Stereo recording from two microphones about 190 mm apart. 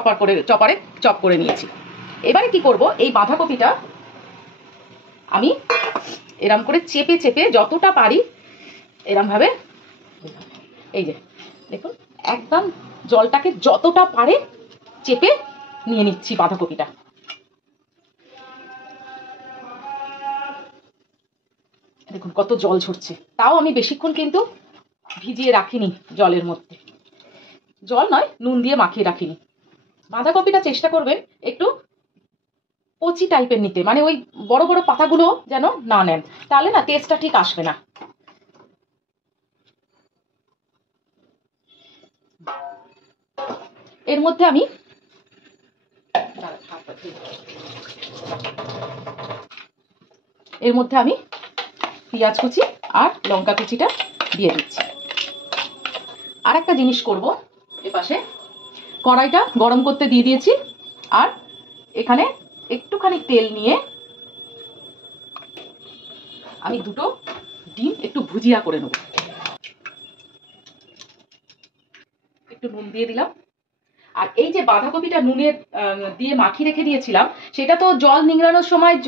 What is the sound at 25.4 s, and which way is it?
Speech, 30° left (ahead or behind).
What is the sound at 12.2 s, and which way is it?
Speech, 25° left (ahead or behind).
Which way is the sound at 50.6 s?
15° left (ahead or behind).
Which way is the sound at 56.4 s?
25° left (ahead or behind).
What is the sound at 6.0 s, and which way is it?
Speech, 45° left (ahead or behind).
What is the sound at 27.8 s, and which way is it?
Speech, 20° left (ahead or behind).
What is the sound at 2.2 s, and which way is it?
Speech, 45° left (ahead or behind).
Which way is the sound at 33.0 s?
30° left (ahead or behind).